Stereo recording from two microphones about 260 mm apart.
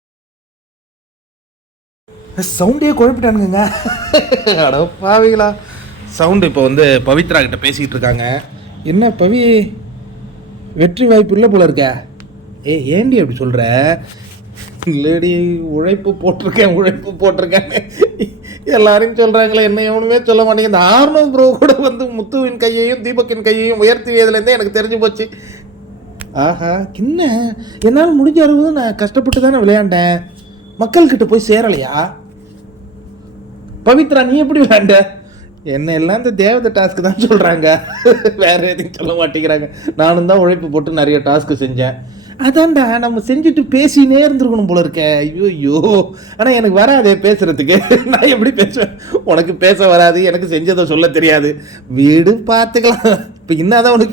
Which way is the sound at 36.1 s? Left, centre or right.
Centre.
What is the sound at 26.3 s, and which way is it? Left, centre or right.
Speech, centre.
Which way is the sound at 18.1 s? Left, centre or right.
Centre.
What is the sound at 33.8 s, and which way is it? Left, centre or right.
A man's voice, centre.